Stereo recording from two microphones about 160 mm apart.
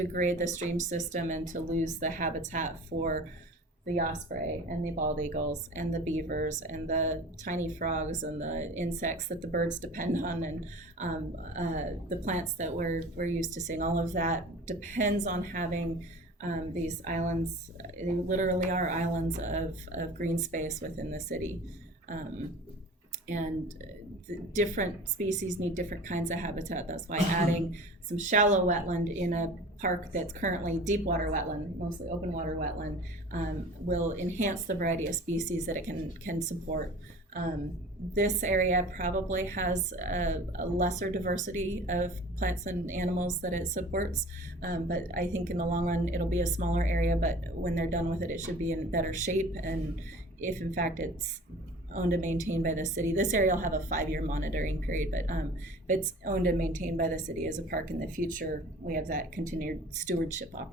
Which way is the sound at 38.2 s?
50° right (ahead or behind).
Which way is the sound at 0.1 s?
50° right (ahead or behind).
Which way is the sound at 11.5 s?
50° right (ahead or behind).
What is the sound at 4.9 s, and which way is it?
Speech, 55° right (ahead or behind).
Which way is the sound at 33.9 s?
50° right (ahead or behind).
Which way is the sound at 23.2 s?
50° right (ahead or behind).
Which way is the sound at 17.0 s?
50° right (ahead or behind).